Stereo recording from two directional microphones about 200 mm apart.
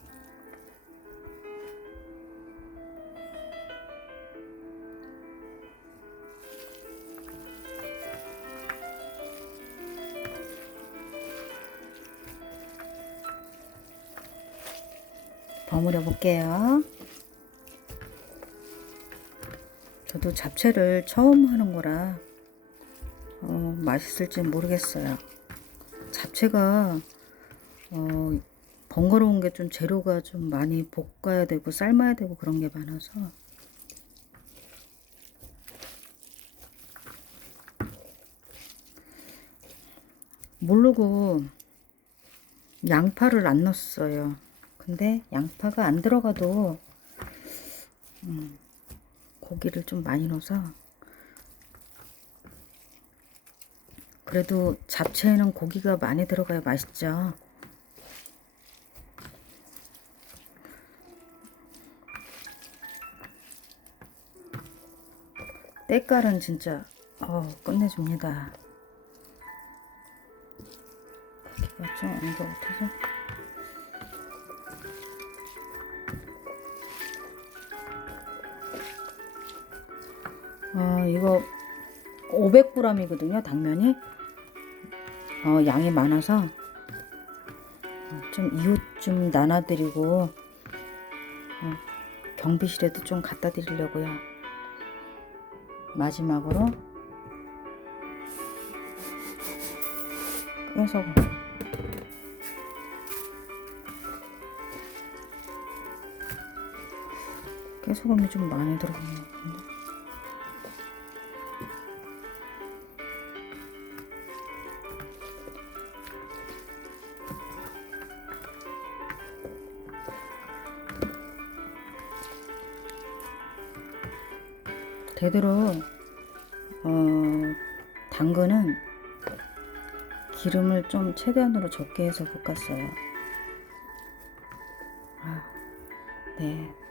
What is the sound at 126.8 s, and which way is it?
Music, 40° left (ahead or behind).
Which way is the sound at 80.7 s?
35° left (ahead or behind).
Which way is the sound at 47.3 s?
35° left (ahead or behind).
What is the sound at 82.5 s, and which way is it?
Speech, 25° left (ahead or behind).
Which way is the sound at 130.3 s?
35° left (ahead or behind).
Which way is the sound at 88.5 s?
40° left (ahead or behind).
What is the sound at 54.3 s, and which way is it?
Speech, 50° left (ahead or behind).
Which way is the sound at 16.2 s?
35° left (ahead or behind).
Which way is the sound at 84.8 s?
35° right (ahead or behind).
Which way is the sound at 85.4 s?
25° left (ahead or behind).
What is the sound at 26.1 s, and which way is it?
Speech, 50° left (ahead or behind).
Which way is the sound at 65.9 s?
40° left (ahead or behind).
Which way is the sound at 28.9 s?
45° left (ahead or behind).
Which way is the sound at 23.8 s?
50° left (ahead or behind).